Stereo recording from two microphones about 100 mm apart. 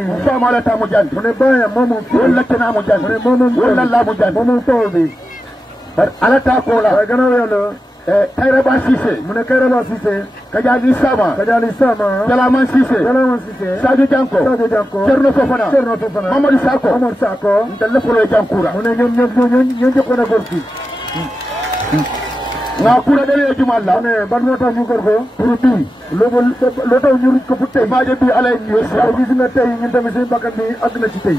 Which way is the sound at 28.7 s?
15° left (ahead or behind).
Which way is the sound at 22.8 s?
5° left (ahead or behind).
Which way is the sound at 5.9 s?
5° left (ahead or behind).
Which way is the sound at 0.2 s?
10° left (ahead or behind).